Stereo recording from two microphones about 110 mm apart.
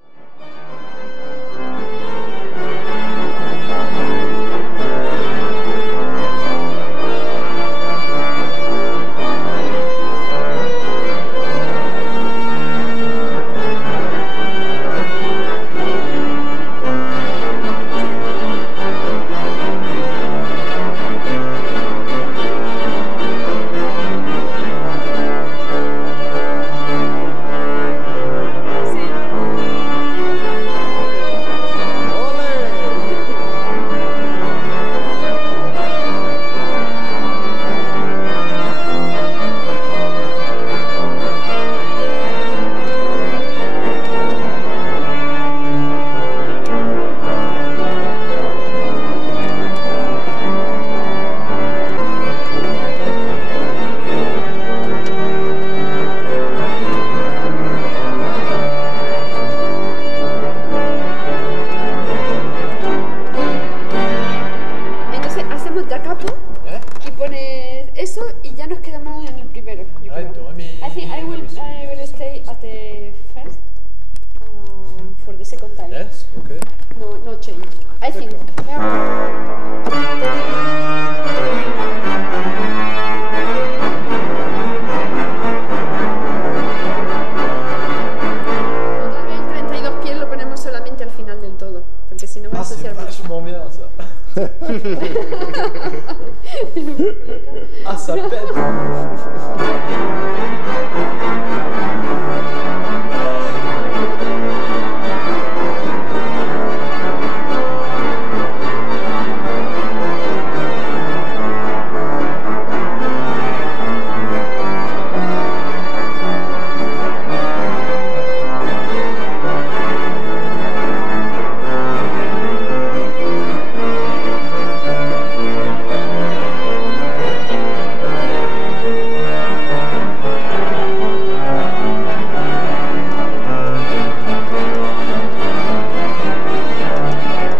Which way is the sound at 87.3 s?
Centre (ahead or behind).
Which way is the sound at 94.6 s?
10° left (ahead or behind).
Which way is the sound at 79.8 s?
Centre (ahead or behind).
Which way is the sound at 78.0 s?
Centre (ahead or behind).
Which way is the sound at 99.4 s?
Centre (ahead or behind).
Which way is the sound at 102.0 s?
Centre (ahead or behind).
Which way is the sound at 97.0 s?
40° right (ahead or behind).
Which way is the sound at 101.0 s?
Centre (ahead or behind).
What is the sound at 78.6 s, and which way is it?
Music, centre (ahead or behind).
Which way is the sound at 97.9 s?
Centre (ahead or behind).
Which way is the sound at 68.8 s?
Centre (ahead or behind).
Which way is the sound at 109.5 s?
Centre (ahead or behind).